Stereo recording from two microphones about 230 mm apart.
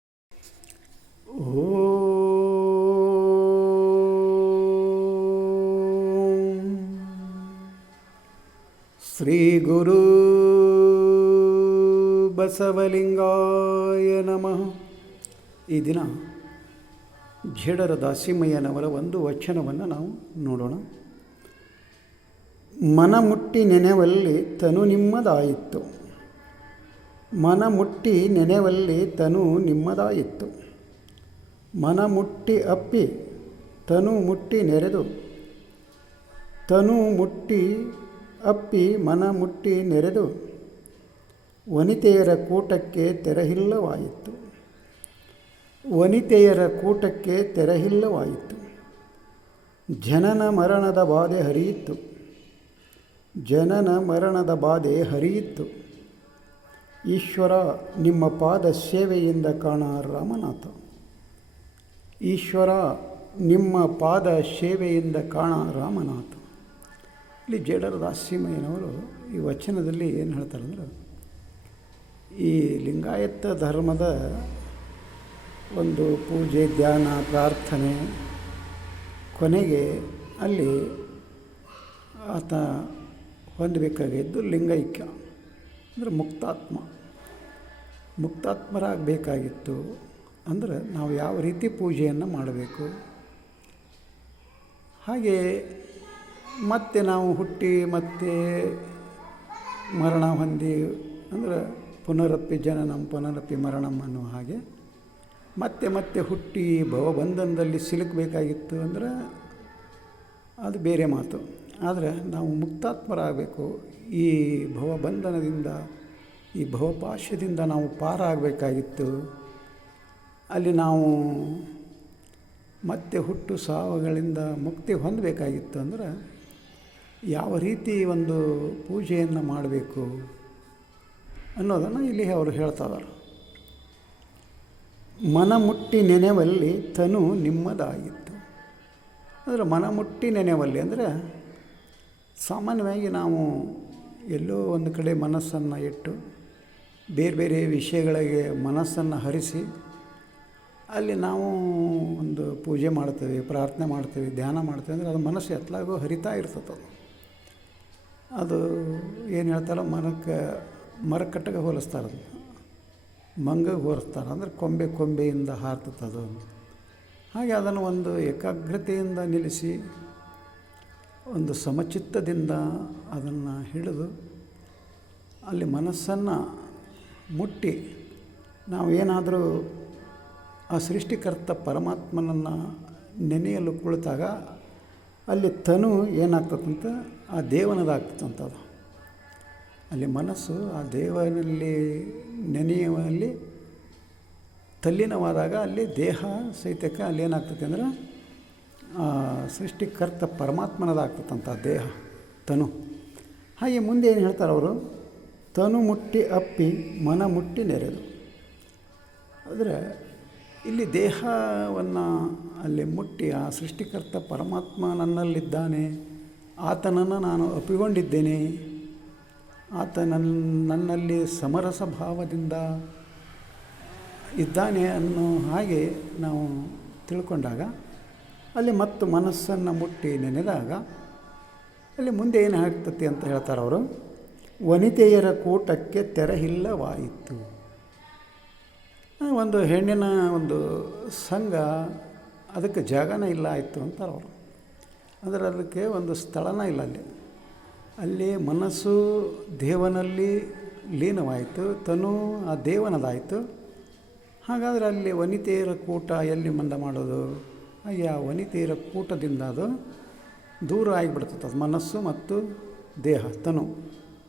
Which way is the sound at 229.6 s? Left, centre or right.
Centre.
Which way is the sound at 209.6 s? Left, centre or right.
Centre.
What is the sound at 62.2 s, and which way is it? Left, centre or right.
A man's voice, centre.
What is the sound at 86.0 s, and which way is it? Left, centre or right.
A man's voice, centre.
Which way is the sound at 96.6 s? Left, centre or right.
Centre.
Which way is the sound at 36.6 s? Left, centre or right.
Centre.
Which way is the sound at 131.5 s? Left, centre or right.
Centre.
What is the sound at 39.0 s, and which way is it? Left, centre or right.
A woman's voice, centre.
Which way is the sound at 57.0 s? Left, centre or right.
Centre.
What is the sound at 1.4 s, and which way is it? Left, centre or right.
Mantra, centre.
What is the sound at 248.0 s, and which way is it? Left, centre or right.
Speech, centre.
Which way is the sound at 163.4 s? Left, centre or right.
Centre.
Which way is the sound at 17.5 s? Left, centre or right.
Centre.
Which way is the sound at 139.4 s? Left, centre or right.
Centre.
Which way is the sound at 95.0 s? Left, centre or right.
Centre.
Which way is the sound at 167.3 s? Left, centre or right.
Centre.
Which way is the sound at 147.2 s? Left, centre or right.
Centre.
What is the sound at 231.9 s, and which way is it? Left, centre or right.
Speech, centre.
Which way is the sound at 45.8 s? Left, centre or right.
Centre.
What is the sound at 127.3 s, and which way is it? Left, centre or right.
A man's voice, centre.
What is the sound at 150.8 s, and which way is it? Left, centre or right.
A man's voice, centre.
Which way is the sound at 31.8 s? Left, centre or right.
Centre.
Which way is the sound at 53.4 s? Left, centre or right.
Centre.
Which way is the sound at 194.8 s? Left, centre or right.
Centre.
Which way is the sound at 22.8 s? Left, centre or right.
Centre.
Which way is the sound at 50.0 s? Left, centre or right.
Centre.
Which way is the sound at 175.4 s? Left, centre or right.
Centre.